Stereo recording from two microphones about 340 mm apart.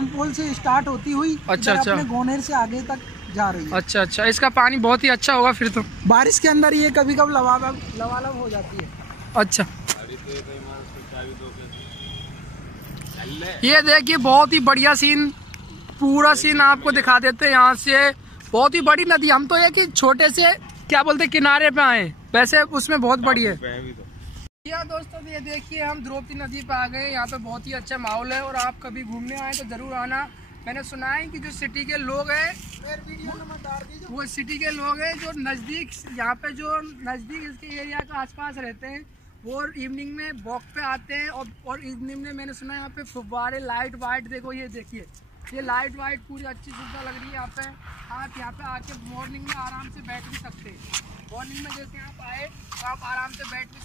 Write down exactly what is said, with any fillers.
पुल से स्टार्ट होती हुई अच्छा अच्छा अपने गोनेर से आगे तक जा रही है। अच्छा अच्छा, इसका पानी बहुत ही अच्छा होगा फिर तो। बारिश के अंदर ये कभी कभी लबालब लबालब हो जाती है। अच्छा, ये देखिए बहुत ही बढ़िया सीन, पूरा सीन आपको दिखा देते हैं यहाँ से। बहुत ही बड़ी नदी, हम तो ये कि छोटे से क्या बोलते किनारे पे आए, वैसे उसमें बहुत बड़ी है। या दोस्तों ये देखिए हम द्रौपदी नदी पे आ गए। यहाँ पे बहुत ही अच्छा माहौल है और आप कभी घूमने आए तो जरूर आना। मैंने सुना है कि जो सिटी के लोग हैं वो सिटी के लोग हैं जो नज़दीक यहाँ पे जो नज़दीक इसके एरिया के आसपास रहते हैं वो इवनिंग में वॉक पे आते हैं। और और इवनिंग में मैंने सुना है यहाँ पे फुब्बारे लाइट वाइट, देखो ये देखिए ये लाइट वाइट पूरी अच्छी सुविधा लग रही है यहाँ पे। आप यहाँ पे आके मॉर्निंग में आराम से बैठ भी सकते हैं। मॉर्निंग में जैसे आप आए तो आप आराम से बैठ भी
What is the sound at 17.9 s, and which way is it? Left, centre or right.
Speech, centre.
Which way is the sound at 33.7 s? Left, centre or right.
Left.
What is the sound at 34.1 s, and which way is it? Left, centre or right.
Speech, centre.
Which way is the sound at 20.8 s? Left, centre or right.
Centre.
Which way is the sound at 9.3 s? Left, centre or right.
Centre.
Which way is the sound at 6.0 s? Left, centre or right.
Right.